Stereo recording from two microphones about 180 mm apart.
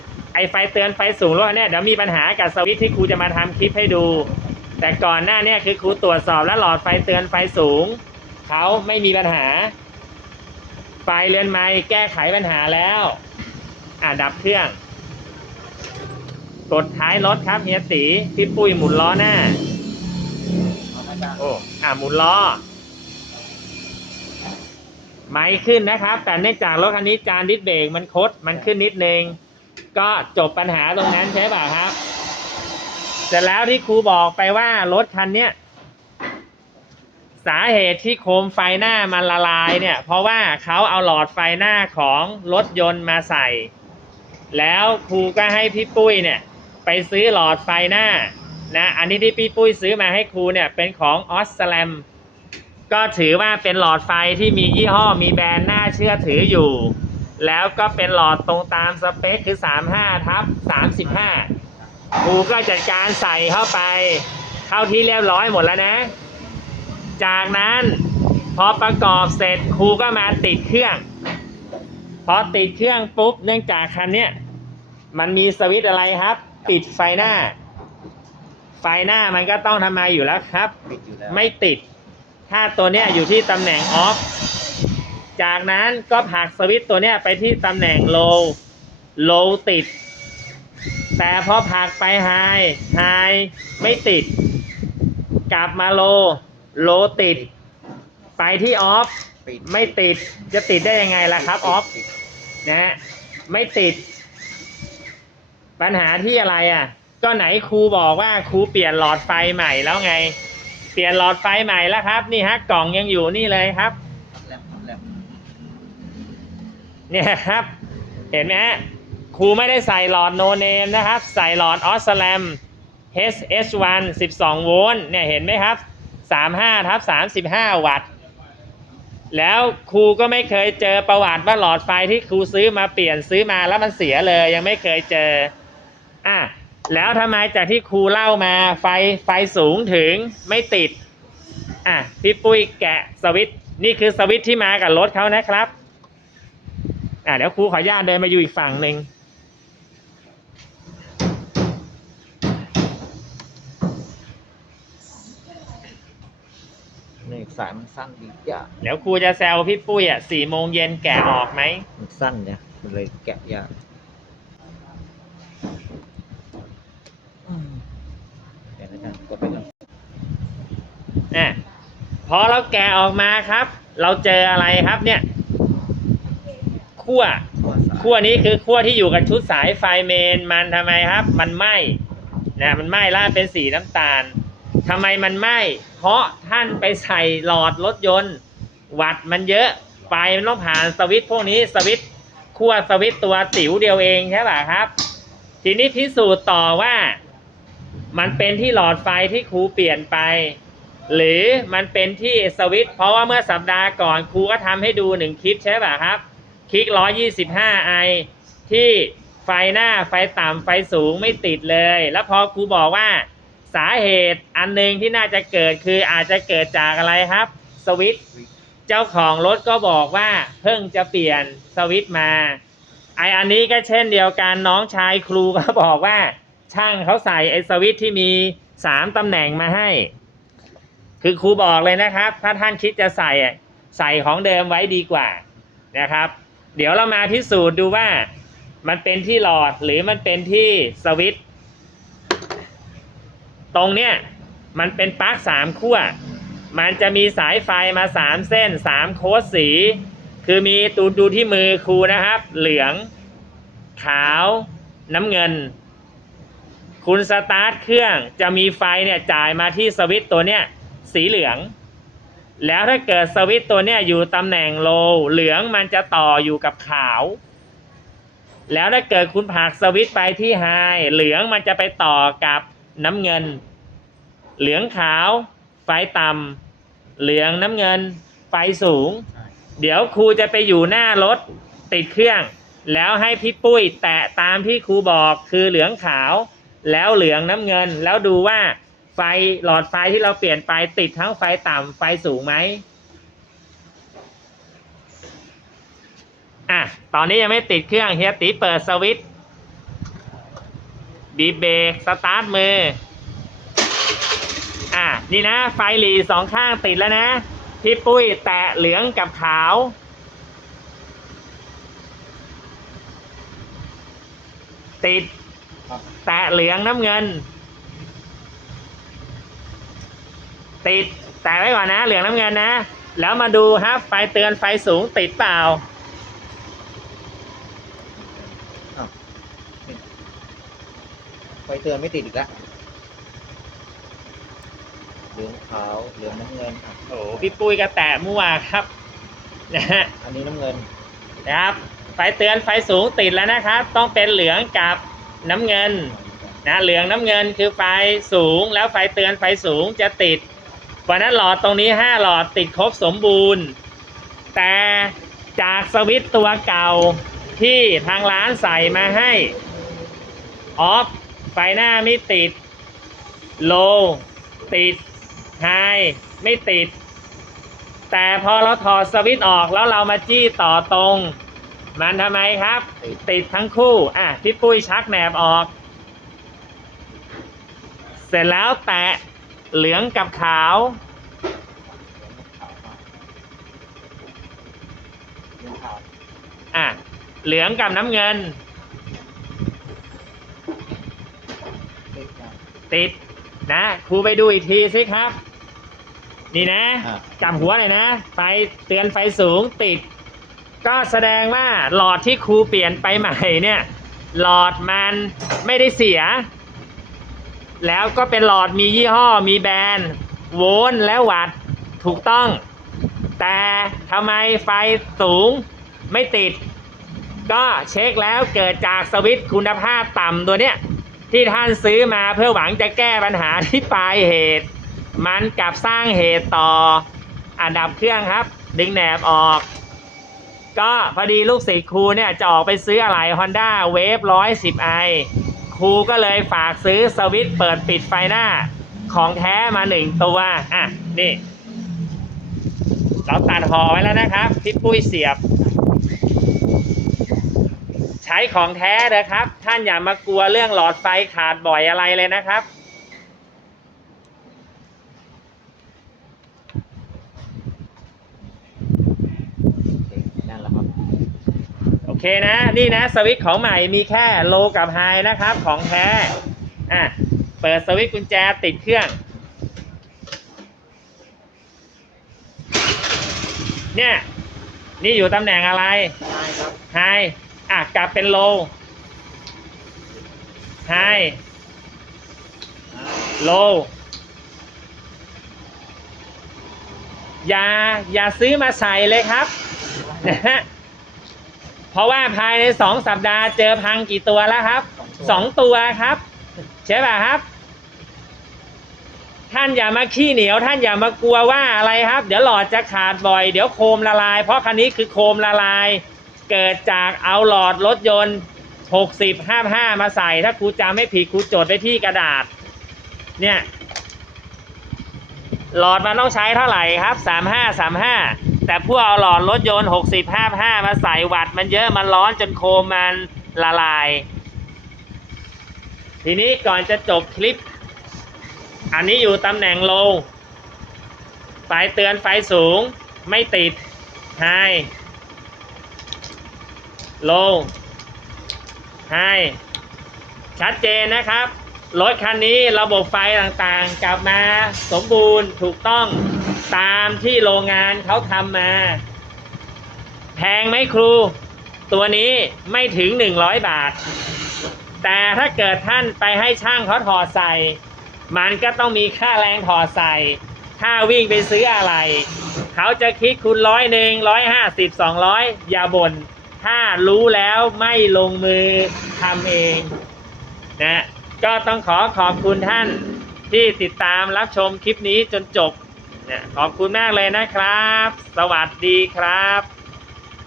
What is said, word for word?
ไอไฟเตือนไฟสูงรถเนี่ยเดี๋ยวมีปัญหากับสวิตช์ที่ครูจะมาทำคลิปให้ดูแต่ก่อนหน้านี้คือครูตรวจสอบแล้วหลอดไฟเตือนไฟสูงเขาไม่มีปัญหาไฟเรือนไม้แก้ไขปัญหาแล้วอ่ะดับเครื่องกดท้ายรถครับเฮียตีพี่ปุ้ยหมุนล้อหน้าโอ้อ่ะหมุนล้อไม้ขึ้นนะครับแต่เนื่องจากรถคันนี้จานดิสเบรกมันคดมันขึ้นนิดนึงก็จบปัญหาตรงนั้นใช่ป่ะครับเสร็จแล้วที่ครูบอกไปว่ารถคันนี้สาเหตุที่โคมไฟหน้ามันละลายเนี่ยเพราะว่าเขาเอาหลอดไฟหน้าของรถยนต์มาใส่แล้วครูก็ให้พี่ปุ้ยเนี่ยไปซื้อหลอดไฟหน้านะอันนี้ที่พี่ปุ้ยซื้อมาให้ครูเนี่ยเป็นของออสแลมก็ถือว่าเป็นหลอดไฟที่มียี่ห้อมีแบรนด์น่าเชื่อถืออยู่แล้วก็เป็นหลอดตรงตามสเปคคือสามสิบห้าทับสามสิบห้าครูก็จัดการใส่เข้าไปเข้าที่เรียบร้อยหมดแล้วนะจากนั้นพอประกอบเสร็จครูก็มาติดเครื่องพอติดเครื่องปุ๊บเนื่องจากคันนี้มันมีสวิตช์อะไรครับปิดไฟหน้าไฟหน้ามันก็ต้องทำไมอยู่แล้วครับไม่ติดถ้าตัวเนี้ยอยู่ที่ตำแหน่งออฟจากนั้นก็ผลักสวิตช์ตัวเนี้ยไปที่ตำแหน่งโลโลติดแต่พอผลักไปไฮไฮไม่ติดกลับมาโลโลติดไปที่ออฟไม่ติดจะติดได้ยังไงล่ะครับออฟนะไม่ติดปัญหาที่อะไรอ่ะก็ไหนครูบอกว่าครูเปลี่ยนหลอดไฟใหม่แล้วไงเปลี่ยนหลอดไฟใหม่แล้วครับนี่ฮะกล่องยังอยู่นี่เลยครับเนี่ยครับเห็นไหมฮะครูไม่ได้ใส่หลอดโนเนมนะครับใส่หลอดออสแลม เอช เอช วัน สิบสองโวลต์เนี่ยเห็นไหมครับสามสิบห้าทับสามสิบห้าวัตต์แล้วครูก็ไม่เคยเจอประวัติว่าหลอดไฟที่ครูซื้อมาเปลี่ยนซื้อมาแล้วมันเสียเลยยังไม่เคยเจออ่ะแล้วทำไมจากที่ครูเล่ามาไฟไฟสูงถึงไม่ติดอ่ะพี่ปุ้ยแกะสวิตช์นี่คือสวิตช์ที่มากับรถเขานะครับอ่ะเดี๋ยวครูขออนุญาตเดินมาอยู่อีกฝั่งหนึ่งนี่สายมันสั้นดีจ้ะเดี๋ยวครูจะแซวพี่ปุ้ยอ่ะสี่โมงเย็นแกะออกไหมมันสั้นเนี่ยมันเลยแกะยากแกะได้ก็ไปแล้วเนี่ยพอเราแกะออกมาครับเราเจออะไรครับเนี่ยขั้วขั้วนี้คือขั้วที่อยู่กับชุดสายไฟเมนมันทำไมครับมันไหม้นะมันไหม้แล้วเป็นสีน้ำตาลทำไมมันไหม้เพราะท่านไปใส่หลอดรถยนต์วัตต์มันเยอะไฟมันต้องผ่านสวิตช์พวกนี้สวิตช์ขั้วสวิตช์ตัวติ๋วเดียวเองใช่ป่ะครับทีนี้พิสูจน์ต่อว่ามันเป็นที่หลอดไฟที่ครูเปลี่ยนไปหรือมันเป็นที่สวิตช์เพราะว่าเมื่อสัปดาห์ก่อนครูก็ทำให้ดูหนึ่งคลิปใช่ป่ะครับคลิกหนึ่งร้อยยี่สิบห้าไอที่ไฟหน้าไฟต่ำไฟสูงไม่ติดเลยแล้วพอครูบอกว่าสาเหตุอันหนึ่งที่น่าจะเกิดคืออาจจะเกิดจากอะไรครับสวิตช์เจ้าของรถก็บอกว่าเพิ่งจะเปลี่ยนสวิตช์มาไออันนี้ก็เช่นเดียวกันน้องชายครูก็บอกว่าช่างเขาใส่ไอสวิตช์ที่มีสามตำแหน่งมาให้คือครูบอกเลยนะครับถ้าท่านคิดจะใส่ใส่ของเดิมไว้ดีกว่านะครับเดี๋ยวเรามาพิสูจน์ดูว่ามันเป็นที่หลอดหรือมันเป็นที่สวิตช์ตรงเนี้ยมันเป็นปลั๊กสามขั้วมันจะมีสายไฟมาสามเส้นสามโค้ดสีคือมีดูดูที่มือครูนะครับเหลืองขาวน้ำเงินคุณสตาร์ทเครื่องจะมีไฟเนี่ยจ่ายมาที่สวิตช์ตัวเนี้ยสีเหลืองแล้วถ้าเกิดสวิตช์ตัวเนี้ยอยู่ตำแหน่งโลเหลืองมันจะต่ออยู่กับขาวแล้วถ้าเกิดคุณผลักสวิตช์ไปที่ไฮเหลืองมันจะไปต่อกับน้ำเงินเหลืองขาวไฟต่ำเหลืองน้ำเงินไฟสูงเดี๋ยวครูจะไปอยู่หน้ารถติดเครื่องแล้วให้พี่ปุ้ยแตะตามที่ครูบอกคือเหลืองขาวแล้วเหลืองน้ำเงินแล้วดูว่าไฟหลอดไฟที่เราเปลี่ยนไปติดทั้งไฟต่ำไฟสูงไหม อ่ะตอนนี้ยังไม่ติดเครื่องเฮียตีเปิดสวิตช์บีบเบรกสตาร์ทมืออ่ะนี่นะไฟหลีสองข้างติดแล้วนะพี่ปุ้ยแตะเหลืองกับขาวติดแตะเหลืองน้ำเงินติดแตะไว้ก่อนนะเหลืองน้ำเงินนะแล้วมาดูครับไฟเตือนไฟสูงติดเปล่าไฟเตือนไม่ติดอีกแล้วเหลืองขาวเหลืองน้ำเงินโอ้พี่ปุ้ยก็แตะมั่วครับนะฮะอันนี้น้ำเงินนะครับไฟเตือนไฟสูงติดแล้วนะครับต้องเป็นเหลืองกับน้ำเงินนะเหลืองน้ำเงินคือไฟสูงแล้วไฟเตือนไฟสูงจะติดวันนั้นหลอดตรงนี้ห้าหลอดติดครบสมบูรณ์แต่จากสวิตช์ตัวเก่าที่ทางร้านใส่มาให้ออฟไฟหน้าไม่ติดโลติดไฮไม่ติดแต่พอเราถอดสวิตช์ออกแล้วเรามาจี้ต่อตรงมันทำไมครับติดทั้งคู่อ่ะพี่ปุ้ยชักแหนบออกเสร็จแล้วแตะเหลืองกับขาวอ่ะเหลืองกับน้ำเงินติดนะครูไปดูอีกทีสิครับนี่นะจับหัวเลยนะไฟเตือนไฟสูงติดก็แสดงว่าหลอดที่ครูเปลี่ยนไปใหม่เนี่ยหลอดมันไม่ได้เสียแล้วก็เป็นหลอดมียี่ห้อมีแบรนด์โวลต์และวัตต์ถูกต้องแต่ทำไมไฟสูงไม่ติดก็เช็คแล้วเกิดจากสวิตช์คุณภาพต่ำตัวเนี้ยที่ท่านซื้อมาเพื่อหวังจะแก้ปัญหาที่ปลายเหตุมันกลับสร้างเหตุต่ออ่ะดับเครื่องครับดึงแหนบออกก็พอดีลูกศิษย์ครูเนี่ยจะออกไปซื้ออะไหล่ Honda Wave หนึ่งร้อยสิบไอ ครูก็เลยฝากซื้อสวิตช์เปิดปิดไฟหน้าของแท้มาหนึ่งตัวอ่ะนี่เราตัดห่อไว้แล้วนะครับพี่ปุ้ยเสียบใช้ของแท้เลยครับท่านอย่ามากลัวเรื่องหลอดไฟขาดบ่อยอะไรเลยนะครับโอเคนะนี่นะสวิตช์ของใหม่มีแค่โลกับไฮนะครับของแท้อ่ะเปิดสวิตช์กุญแจติดเครื่องเนี่ยนี่อยู่ตำแหน่งอะไรไฮครับไฮอ่ะกลับเป็นโลไฮโลอย่าอย่าซื้อมาใส่เลยครับนะฮะเพราะว่าภายในสองสัปดาห์เจอพังกี่ตัวแล้วครับสองตัวครับใช่ป่ะครับท่านอย่ามาขี้เหนียวท่านอย่ามากลัวว่าอะไรครับเดี๋ยวหลอดจะขาดบ่อยเดี๋ยวโคมละลายเพราะคันนี้คือโคมละลายเกิดจากเอาหลอดรถยนต์หกสิบ ห้าสิบห้ามาใส่ถ้าครูจำไม่ผิดครูจดไว้ที่กระดาษเนี่ยหลอดมันต้องใช้เท่าไหร่ครับสามสิบห้า สามสิบห้าแต่พวกเอาหลอดรถยนต์หกสิบ ห้าสิบห้ามาใส่วัตต์มันเยอะมันร้อนจนโคมมันละลายทีนี้ก่อนจะจบคลิปอันนี้อยู่ตำแหน่งโลไฟเตือนไฟสูงไม่ติดไฮโลไฮชัดเจนนะครับรถคันนี้ระบบไฟต่างๆกลับมาสมบูรณ์ถูกต้องตามที่โรงงานเขาทำมาแพงไหมครูตัวนี้ไม่ถึงหนึ่งร้อยบาทแต่ถ้าเกิดท่านไปให้ช่างเขาถอดใส่มันก็ต้องมีค่าแรงถอดใส่ค่าวิ่งไปซื้ออะไรเขาจะคิดคุณร้อยหนึ่งร้อยห้าสิบสองร้อยอย่าบ่นถ้ารู้แล้วไม่ลงมือทำเองนะก็ต้องขอขอบคุณท่านที่ติดตามรับชมคลิปนี้จนจบเนี่ยขอบคุณมากเลยนะครับสวัสดีครับ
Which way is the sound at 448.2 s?
5° left (ahead or behind).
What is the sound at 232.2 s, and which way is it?
Speech, 10° left (ahead or behind).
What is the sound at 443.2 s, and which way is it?
Speech, 5° left (ahead or behind).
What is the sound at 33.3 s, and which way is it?
Speech, 15° left (ahead or behind).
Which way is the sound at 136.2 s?
15° left (ahead or behind).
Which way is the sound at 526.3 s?
15° left (ahead or behind).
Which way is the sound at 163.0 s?
65° left (ahead or behind).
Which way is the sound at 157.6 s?
5° left (ahead or behind).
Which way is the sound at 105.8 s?
20° left (ahead or behind).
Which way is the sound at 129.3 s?
5° left (ahead or behind).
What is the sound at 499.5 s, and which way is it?
Speech, 5° left (ahead or behind).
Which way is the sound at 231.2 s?
15° left (ahead or behind).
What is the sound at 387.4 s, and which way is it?
Speech, 5° left (ahead or behind).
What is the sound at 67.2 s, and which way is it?
Speech, 10° left (ahead or behind).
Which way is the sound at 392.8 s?
10° left (ahead or behind).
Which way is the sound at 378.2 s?
10° left (ahead or behind).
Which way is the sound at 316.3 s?
15° left (ahead or behind).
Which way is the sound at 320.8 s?
10° left (ahead or behind).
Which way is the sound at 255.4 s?
10° left (ahead or behind).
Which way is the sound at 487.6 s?
10° left (ahead or behind).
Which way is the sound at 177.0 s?
5° left (ahead or behind).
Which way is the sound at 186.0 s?
5° left (ahead or behind).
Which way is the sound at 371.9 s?
10° left (ahead or behind).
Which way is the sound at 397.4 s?
25° left (ahead or behind).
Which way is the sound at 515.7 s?
5° left (ahead or behind).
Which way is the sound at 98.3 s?
15° left (ahead or behind).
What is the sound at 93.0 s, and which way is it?
Speech, 15° left (ahead or behind).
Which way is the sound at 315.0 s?
15° left (ahead or behind).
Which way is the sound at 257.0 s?
10° left (ahead or behind).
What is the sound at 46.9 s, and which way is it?
Speech, 10° left (ahead or behind).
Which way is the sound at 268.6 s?
10° left (ahead or behind).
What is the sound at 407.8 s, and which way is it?
Speech, 10° left (ahead or behind).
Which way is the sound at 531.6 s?
Centre (ahead or behind).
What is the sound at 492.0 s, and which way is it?
Speech, 5° left (ahead or behind).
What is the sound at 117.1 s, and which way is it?
Speech, 10° left (ahead or behind).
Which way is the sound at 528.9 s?
5° right (ahead or behind).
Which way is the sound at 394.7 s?
25° left (ahead or behind).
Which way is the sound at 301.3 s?
5° left (ahead or behind).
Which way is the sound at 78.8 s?
20° left (ahead or behind).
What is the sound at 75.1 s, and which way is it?
Speech, 20° left (ahead or behind).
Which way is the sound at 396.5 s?
40° left (ahead or behind).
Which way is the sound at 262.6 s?
10° left (ahead or behind).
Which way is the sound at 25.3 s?
20° left (ahead or behind).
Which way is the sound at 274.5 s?
10° left (ahead or behind).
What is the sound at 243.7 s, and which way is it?
A man's voice, 5° left (ahead or behind).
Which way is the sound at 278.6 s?
20° left (ahead or behind).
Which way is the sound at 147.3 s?
10° left (ahead or behind).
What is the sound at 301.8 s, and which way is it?
Speech, 5° left (ahead or behind).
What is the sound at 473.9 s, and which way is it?
Speech, 5° left (ahead or behind).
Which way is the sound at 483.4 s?
5° left (ahead or behind).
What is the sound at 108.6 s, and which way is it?
Speech, 10° left (ahead or behind).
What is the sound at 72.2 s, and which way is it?
Speech, 15° left (ahead or behind).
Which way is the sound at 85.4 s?
15° left (ahead or behind).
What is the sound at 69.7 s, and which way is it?
Speech, 15° left (ahead or behind).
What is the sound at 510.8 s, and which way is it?
Speech, 15° left (ahead or behind).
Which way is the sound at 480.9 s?
5° left (ahead or behind).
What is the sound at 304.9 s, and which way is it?
Speech, 5° left (ahead or behind).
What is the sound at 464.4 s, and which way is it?
Speech, 15° left (ahead or behind).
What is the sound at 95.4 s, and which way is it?
Speech, 15° left (ahead or behind).